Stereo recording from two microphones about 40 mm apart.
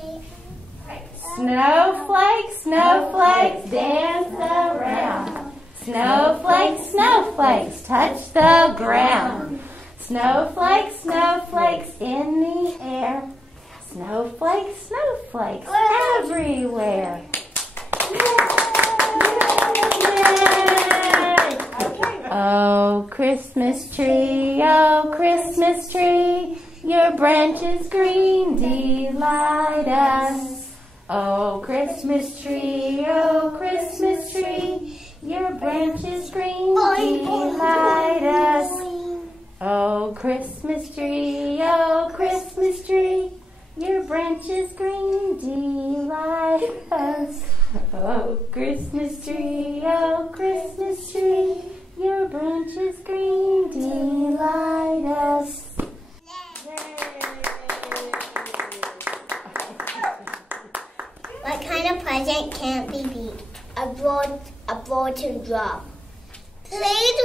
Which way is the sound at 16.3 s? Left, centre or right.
Right.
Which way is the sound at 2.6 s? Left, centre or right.
Right.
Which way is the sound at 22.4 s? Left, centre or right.
Right.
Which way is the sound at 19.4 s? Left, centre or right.
Right.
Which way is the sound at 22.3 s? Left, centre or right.
Right.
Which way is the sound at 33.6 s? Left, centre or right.
Right.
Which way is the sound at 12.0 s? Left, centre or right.
Right.